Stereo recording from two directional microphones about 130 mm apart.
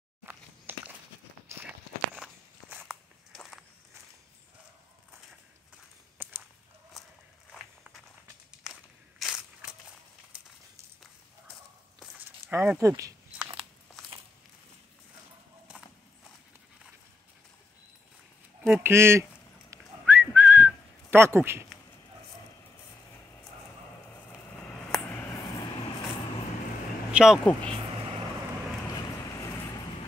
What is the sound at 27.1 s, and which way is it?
Speech, 5° right (ahead or behind).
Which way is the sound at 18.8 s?
20° right (ahead or behind).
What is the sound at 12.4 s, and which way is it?
Speech, 20° right (ahead or behind).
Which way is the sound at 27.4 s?
10° left (ahead or behind).